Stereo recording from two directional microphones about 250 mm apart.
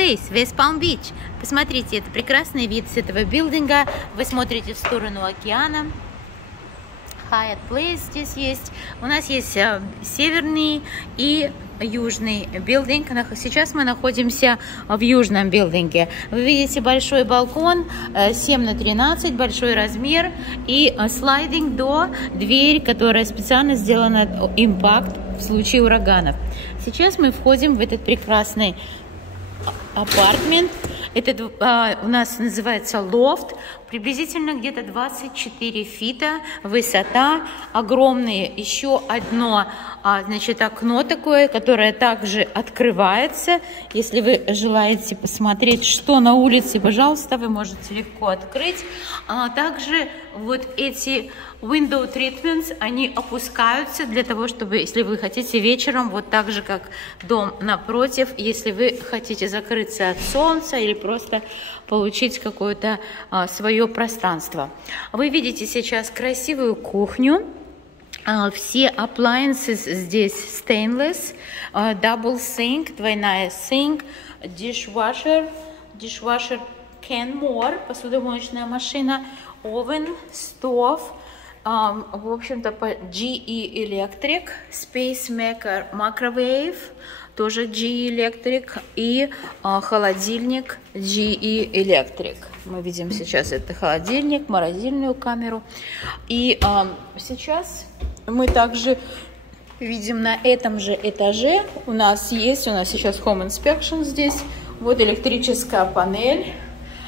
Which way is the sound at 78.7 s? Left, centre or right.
Centre.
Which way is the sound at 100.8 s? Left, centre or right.
Right.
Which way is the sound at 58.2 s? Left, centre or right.
Centre.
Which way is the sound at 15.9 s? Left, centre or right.
Left.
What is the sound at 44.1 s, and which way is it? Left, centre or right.
A woman's voice, right.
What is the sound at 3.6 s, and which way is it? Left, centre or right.
A woman's voice, centre.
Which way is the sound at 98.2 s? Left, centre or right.
Centre.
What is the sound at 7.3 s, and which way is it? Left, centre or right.
A woman's voice, centre.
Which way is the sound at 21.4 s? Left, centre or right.
Centre.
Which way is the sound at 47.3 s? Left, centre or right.
Centre.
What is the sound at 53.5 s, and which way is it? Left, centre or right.
A woman's voice, centre.